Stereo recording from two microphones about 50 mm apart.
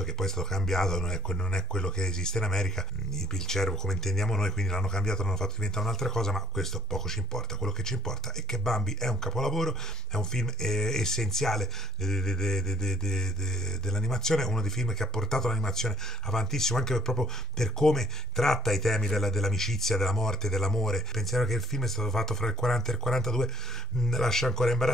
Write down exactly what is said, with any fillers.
che poi è stato cambiato, non è, non è quello che esiste in America, il cervo come intendiamo noi, quindi l'hanno cambiato, l'hanno fatto diventare un'altra cosa, ma questo poco ci importa. Quello che ci importa è che Bambi è un capolavoro, è un film eh, essenziale de, de, de, de, de, de, de, dell'animazione, uno dei film che ha portato l'animazione avantissimo, anche per, proprio per come tratta i temi della, dell'amicizia, della morte, dell'amore. Pensiamo che il film è stato fatto fra il quaranta e il quarantadue, mh, lascia ancora imbarazzato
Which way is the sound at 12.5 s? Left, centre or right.
Centre.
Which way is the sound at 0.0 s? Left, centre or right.
Centre.